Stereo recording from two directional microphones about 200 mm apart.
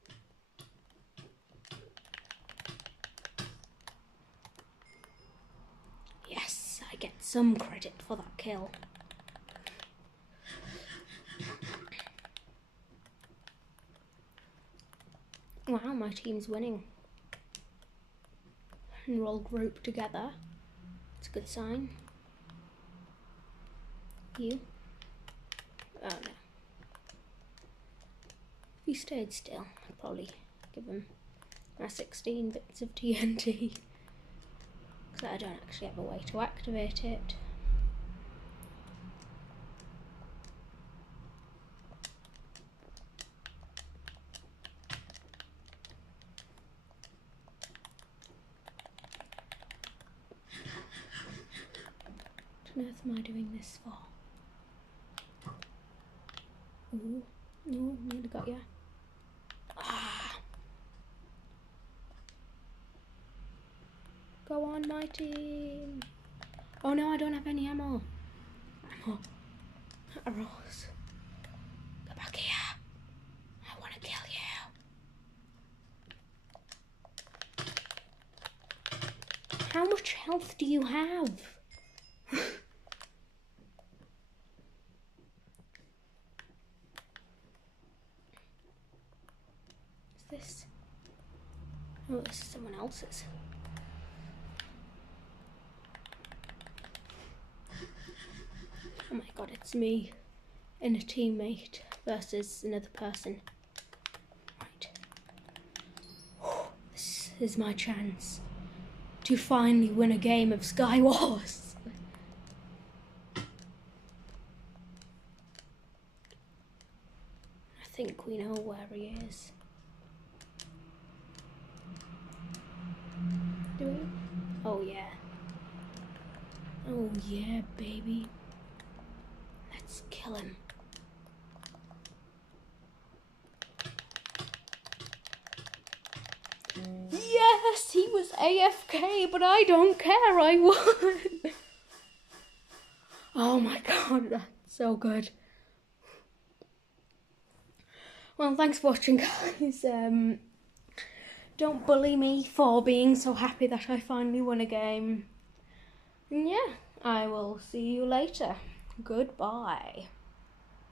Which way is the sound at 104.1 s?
Centre (ahead or behind).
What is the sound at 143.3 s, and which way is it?
A woman's voice, 5° right (ahead or behind).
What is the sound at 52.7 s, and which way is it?
A woman's voice, centre (ahead or behind).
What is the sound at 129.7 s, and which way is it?
Whispering, centre (ahead or behind).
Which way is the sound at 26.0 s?
Centre (ahead or behind).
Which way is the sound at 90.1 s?
Centre (ahead or behind).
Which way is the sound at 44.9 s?
15° right (ahead or behind).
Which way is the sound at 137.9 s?
Centre (ahead or behind).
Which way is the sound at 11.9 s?
5° left (ahead or behind).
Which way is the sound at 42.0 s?
15° right (ahead or behind).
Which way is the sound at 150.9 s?
5° left (ahead or behind).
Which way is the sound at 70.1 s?
Centre (ahead or behind).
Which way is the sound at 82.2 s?
5° right (ahead or behind).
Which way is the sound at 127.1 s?
Centre (ahead or behind).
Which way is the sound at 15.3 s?
Centre (ahead or behind).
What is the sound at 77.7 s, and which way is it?
Typing, 15° right (ahead or behind).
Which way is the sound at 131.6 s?
15° right (ahead or behind).